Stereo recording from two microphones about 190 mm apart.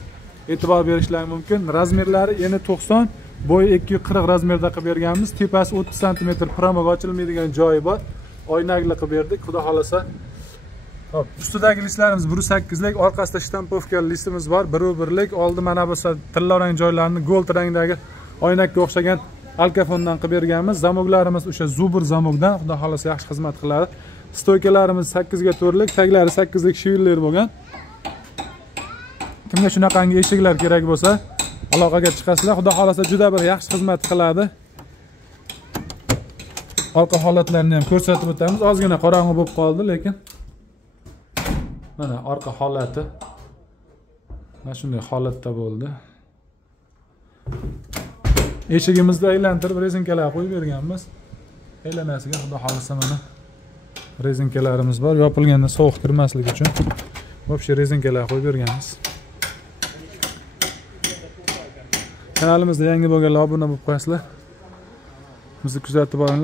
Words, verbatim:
e'tibor berishlari mumkin. Razmerlari eni to'qson, bo'yi ikki yuz qirq razmerda qilib berganmiz. Tepasi o'ttiz santimetr, pramoga ochilmaydigan joyi bor. Oynakli qilib berdik, xudo xolasa. Hop, ustidagi listlarimiz bir sakkizlik, orqasida shtampovkali listimiz bor, bir birlik. Oldi mana bo'lsa tillarang joylarini gold rangdagi oynakka o'xshagan alkafondan qilib berganmiz. Zamoglarimiz o'sha zubr zamogdan, xudo xolasa yaxshi xizmat qiladi. Stoykalarimiz sakkiz ga to'rtlik, taglari sakkizlik shivillar bo'lgan. Kimga shunaqangi eshiklar kerak bo'lsa, aloqaga chiqasizlar. Xudo xolasa juda bir yaxshi xizmat qiladi. Orqa holatlarini ham ko'rsatib o'tamiz. Ozgina qorong'i bo'lib qoldi, lekin mana orqa holati mana shunday holatda bo'ldi. Eshigimizni aylantirib rezinkalar qo'yib berganmiz. Aylanasiga xudo xolasa mana rezinkalarimiz bor. Yopilganda sovuq kirmasligi uchun вообще rezinkalar qo'yib berganmiz. Kanalimizda yangi bo'lganlar obuna bo'lib qo'yasizlar. Bizni kuzatib boringlar.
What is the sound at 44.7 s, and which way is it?
Speech, 5° left (ahead or behind).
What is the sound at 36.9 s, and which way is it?
Speech, 15° left (ahead or behind).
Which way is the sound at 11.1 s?
15° left (ahead or behind).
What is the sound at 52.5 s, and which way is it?
Speech, 5° left (ahead or behind).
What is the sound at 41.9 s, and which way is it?
Speech, 10° left (ahead or behind).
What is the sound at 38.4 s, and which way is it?
Speech, 15° left (ahead or behind).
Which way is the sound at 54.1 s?
10° left (ahead or behind).